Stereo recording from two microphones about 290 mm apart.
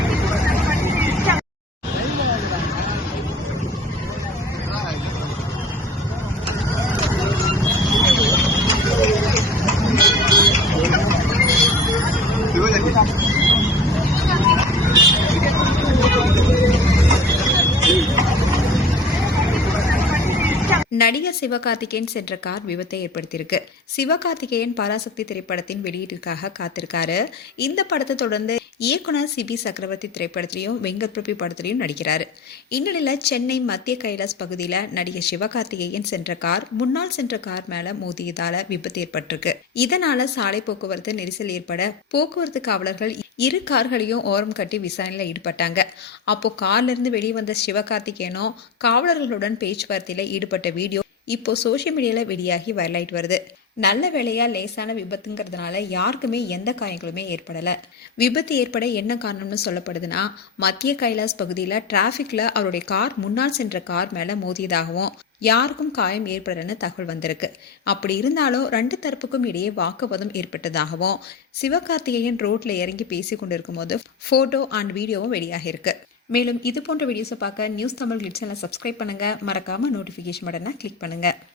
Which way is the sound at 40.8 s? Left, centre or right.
Left.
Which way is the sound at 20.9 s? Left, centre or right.
Left.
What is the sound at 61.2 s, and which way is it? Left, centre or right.
A woman's voice, left.